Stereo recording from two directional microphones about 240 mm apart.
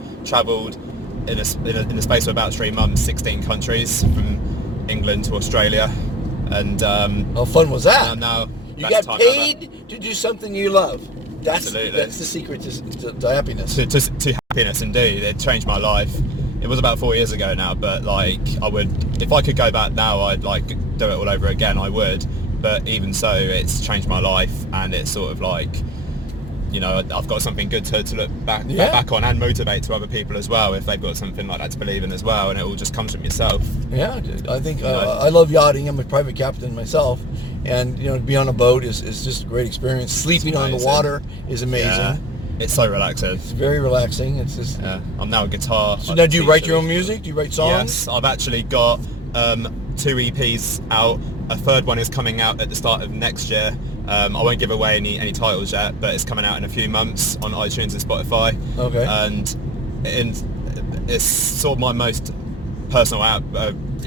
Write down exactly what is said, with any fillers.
travelled in a, in, a, in a space of about three months, sixteen countries, from England to Australia. And um, how fun was that? Now, you got paid ever. to do something you love. That's Absolutely. that's the secret to, to, to happiness. To, to, to happiness, indeed. It changed my life. It was about four years ago now, but like I would, if I could go back now, I'd like do it all over again. I would. But even so, it's changed my life, and it's sort of like, you know, I've got something good to, to look back yeah. back on and motivate to other people as well if they've got something like that to believe in as well, and it all just comes from yourself. Yeah, dude. I think uh, I love yachting. I'm a private captain myself, and you know, to be on a boat is, is just a great experience. Sleeping on the water is amazing. Yeah. It's so relaxing. It's very relaxing. It's just. Yeah. I'm now a guitar. So now, do you write your own music? Do you write songs? Yes, I've actually got um, two E Ps out. A third one is coming out at the start of next year. Um, I won't give away any, any titles yet, but it's coming out in a few months on iTunes and Spotify. Okay. And in, it's sort of my most personal out, uh,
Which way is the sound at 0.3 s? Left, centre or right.
Centre.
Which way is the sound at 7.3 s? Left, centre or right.
Centre.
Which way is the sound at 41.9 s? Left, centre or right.
Centre.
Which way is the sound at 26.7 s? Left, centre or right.
Centre.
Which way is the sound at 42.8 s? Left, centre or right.
Centre.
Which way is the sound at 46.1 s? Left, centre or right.
Centre.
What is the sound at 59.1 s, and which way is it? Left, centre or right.
Speech, centre.